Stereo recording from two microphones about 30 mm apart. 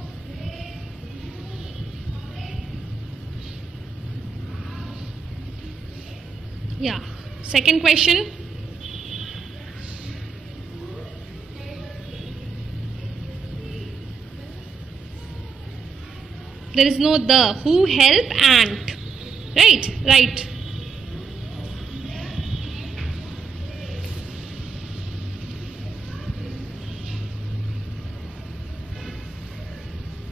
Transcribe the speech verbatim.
Yeah, second question. There is no the. Who help ant? Right, right.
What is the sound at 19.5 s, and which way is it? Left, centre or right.
A woman's voice, centre.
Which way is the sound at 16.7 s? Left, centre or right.
Centre.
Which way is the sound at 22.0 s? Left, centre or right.
Centre.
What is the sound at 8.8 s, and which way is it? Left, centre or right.
Vehicle, centre.